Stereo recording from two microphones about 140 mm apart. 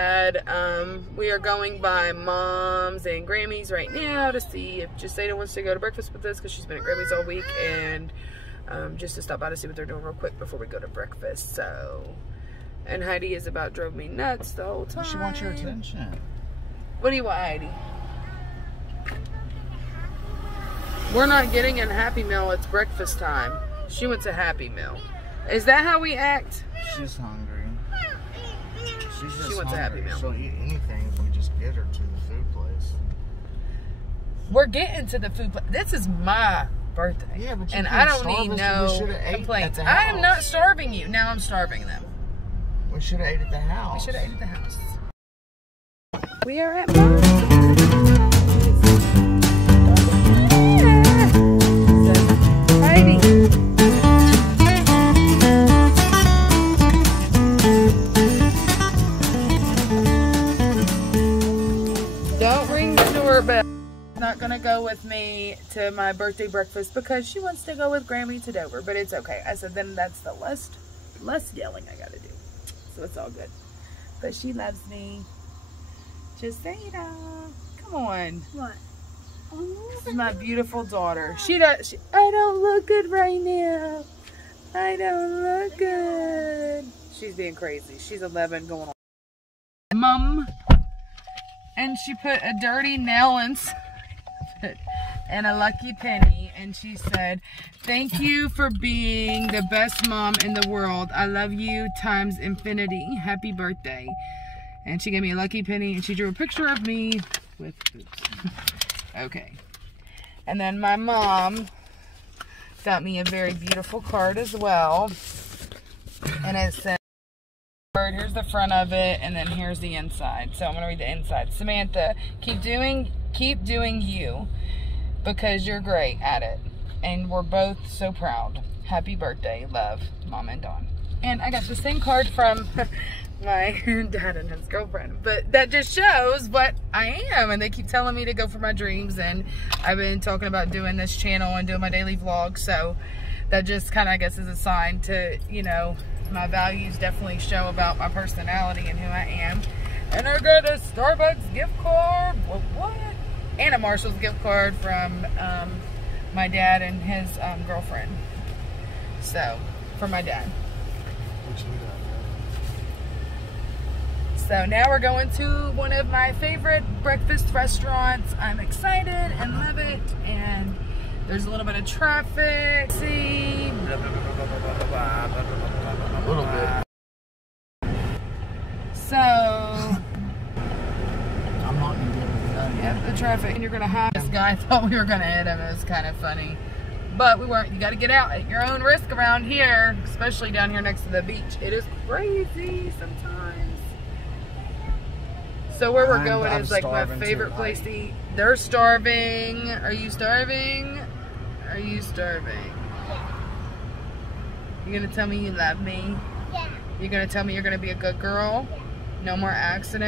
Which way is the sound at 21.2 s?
Centre (ahead or behind).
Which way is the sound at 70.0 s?
20° right (ahead or behind).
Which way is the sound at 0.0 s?
15° right (ahead or behind).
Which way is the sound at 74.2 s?
20° right (ahead or behind).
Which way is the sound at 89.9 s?
10° right (ahead or behind).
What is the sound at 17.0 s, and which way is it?
Speech, 10° right (ahead or behind).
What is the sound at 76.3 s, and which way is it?
A woman's voice, 20° right (ahead or behind).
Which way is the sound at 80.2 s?
15° right (ahead or behind).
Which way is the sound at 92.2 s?
5° right (ahead or behind).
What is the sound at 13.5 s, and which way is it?
Speech, 15° left (ahead or behind).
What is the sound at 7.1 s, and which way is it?
Speech, 10° right (ahead or behind).